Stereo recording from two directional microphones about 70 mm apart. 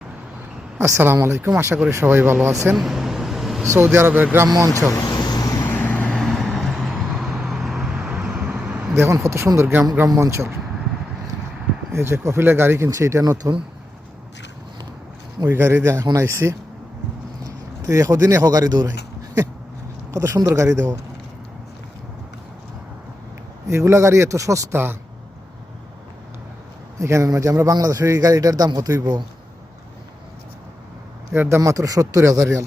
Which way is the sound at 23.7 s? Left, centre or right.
Right.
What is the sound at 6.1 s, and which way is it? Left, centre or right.
Vehicle, centre.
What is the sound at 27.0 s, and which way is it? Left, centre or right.
A man's voice, right.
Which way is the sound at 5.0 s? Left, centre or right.
Left.